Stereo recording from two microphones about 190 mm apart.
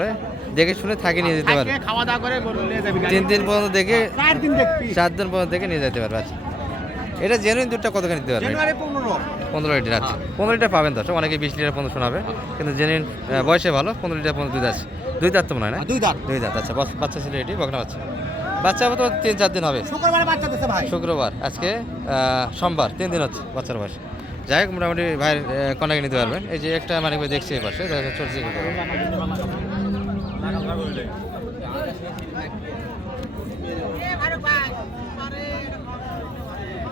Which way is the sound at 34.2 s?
25° left (ahead or behind).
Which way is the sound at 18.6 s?
5° right (ahead or behind).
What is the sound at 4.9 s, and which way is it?
Speech, centre (ahead or behind).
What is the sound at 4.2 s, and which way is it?
Speech, 20° left (ahead or behind).